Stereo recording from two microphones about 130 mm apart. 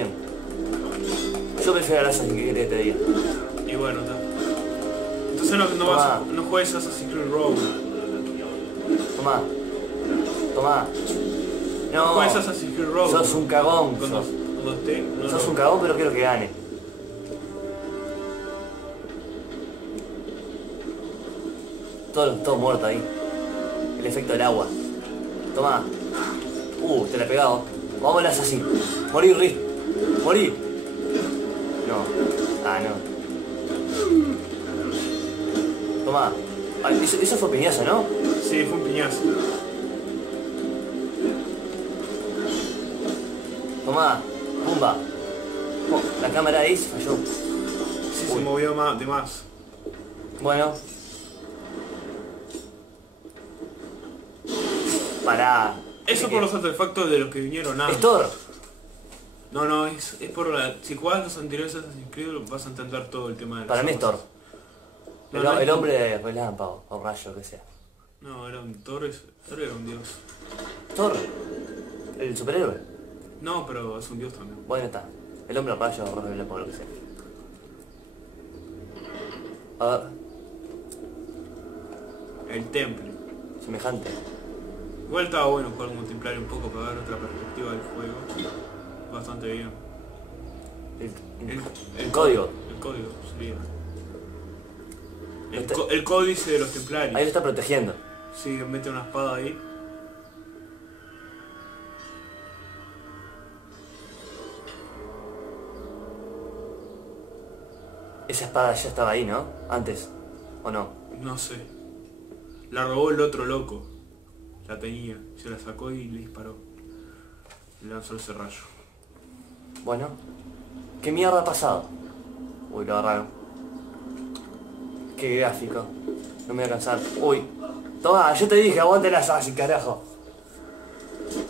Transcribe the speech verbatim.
Yo prefiero las Assassin's Creed que te diga. Y bueno, está. Entonces no, no, vas, no juegues Assassin's Creed Rogue. Tomá. Tomá. No, no juegues Assassin's Creed Rogue. Sos un cagón. Cuando, sos cuando esté, no, sos no. un cagón, pero quiero que gane. Todo, todo muerto ahí. El efecto del agua. Tomá. Uh, te la he pegado. Vamos a las así. Morí, Riz. Morí. No. Ah, no. Tomá. Ah, eso, eso fue piñazo, ¿no? Sí, fue un piñazo. Tomá. Pumba. Oh, la cámara ahí se falló. Sí, Uy. se movió más, de más. Bueno. Pará. Eso por los artefactos de los que vinieron antes. ¿Es Thor? No, no, es, es por la... Si jugás los anteriores Assassin's Creed vas a entender todo el tema de... Para mí es Thor. No, el, no, el hombre de relámpago, o rayo, que sea. No, era un Thor, es, Thor era un dios. ¿Thor? ¿El superhéroe? No, pero es un dios también. Bueno, está. El hombre rayo, o relámpago, lo que sea. A ver. El templo. Semejante. Igual estaba bueno jugar multiplayer un poco para dar otra perspectiva del juego. Bastante bien. El, el, el, el código. El código, sería. El, co el códice de los templarios. Ahí lo está protegiendo. Sí, mete una espada ahí. Esa espada ya estaba ahí, ¿no? Antes. ¿O no? No sé. La robó el otro loco. La tenía, se la sacó y le disparó. Le lanzó ese rayo. Bueno. ¿Qué mierda ha pasado? Uy, lo agarraron. Qué gráfico. No me voy a cansar. Uy. Toma, yo te dije, aguante la Assassin, carajo.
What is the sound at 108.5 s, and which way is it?
Speech, 20° right (ahead or behind).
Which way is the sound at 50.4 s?
20° right (ahead or behind).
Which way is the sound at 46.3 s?
20° right (ahead or behind).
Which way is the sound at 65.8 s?
20° right (ahead or behind).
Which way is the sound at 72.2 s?
20° right (ahead or behind).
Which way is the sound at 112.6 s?
5° left (ahead or behind).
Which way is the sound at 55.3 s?
15° right (ahead or behind).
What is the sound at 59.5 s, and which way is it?
Speech, 5° left (ahead or behind).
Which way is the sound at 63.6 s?
20° right (ahead or behind).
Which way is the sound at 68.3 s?
5° left (ahead or behind).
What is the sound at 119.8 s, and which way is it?
A man's voice, 20° right (ahead or behind).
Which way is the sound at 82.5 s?
5° left (ahead or behind).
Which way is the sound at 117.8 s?
5° left (ahead or behind).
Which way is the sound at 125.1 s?
15° right (ahead or behind).